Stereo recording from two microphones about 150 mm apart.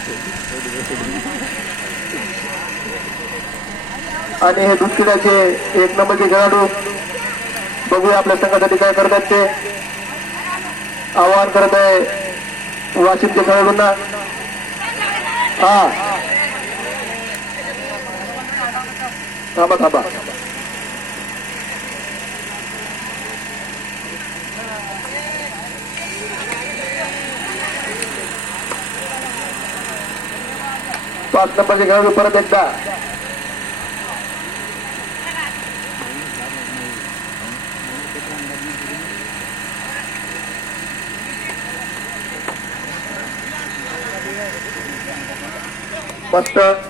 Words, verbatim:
आणि हे दुसरीचे एक नंबरचे खेळाडू बघूया आपल्या संघासाठी काय करतात ते. आवाहन करत आहे वाशिमच्या खेळाडूंना. हा थांबा थांबा पाच नंबरचे खेळाडू परत एकदा. मस्त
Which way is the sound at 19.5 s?
15° left (ahead or behind).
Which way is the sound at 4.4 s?
25° left (ahead or behind).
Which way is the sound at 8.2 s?
10° left (ahead or behind).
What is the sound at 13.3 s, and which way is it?
Speech, 20° left (ahead or behind).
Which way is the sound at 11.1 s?
15° left (ahead or behind).